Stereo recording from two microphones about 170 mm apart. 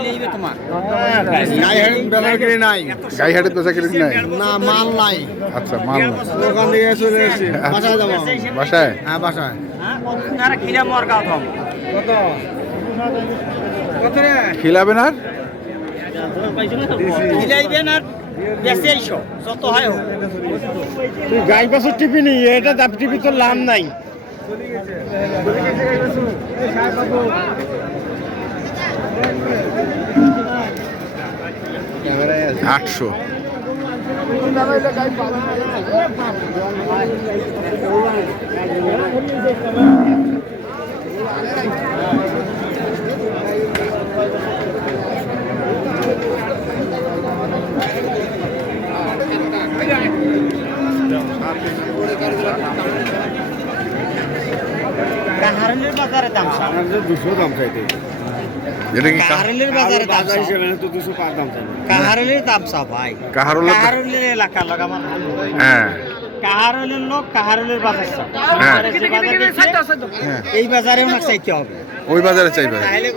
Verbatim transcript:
গাইহাটের বেচা কিনে নাই না, মাল নাই। আচ্ছা, মাল দোকান থেকে চলে এসেছি, বাসায় যাবো। বাসায়? হ্যাঁ, বাসায়। খিলাবেন আর খিলাইবেন আর যত হয় গাই বাছুর টিপি নি, এটা দাপ টিপি তো লাভ নাই। আটশো কাহারলের বাজারে দাম দুশো দাম চাইতে, কাহারলের বাজারে দাম তো দুশো পাঁচ দাম চাই। কাহারলের দাম সব ভাই, কাহারলের এলাকা লাগা আমার। হ্যাঁ, কাহারলের লোক কাহারলের বাজার সব। এই বাজারেও না চাইতে হবে, ওই বাজারে চাইবে।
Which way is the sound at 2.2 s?
10° left (ahead or behind).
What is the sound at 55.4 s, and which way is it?
Speech, 90° left.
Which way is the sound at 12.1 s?
65° left (ahead or behind).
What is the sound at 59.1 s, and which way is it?
A man's voice, 55° left (ahead or behind).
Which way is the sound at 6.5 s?
45° left (ahead or behind).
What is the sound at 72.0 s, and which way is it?
A man's voice, 15° right (ahead or behind).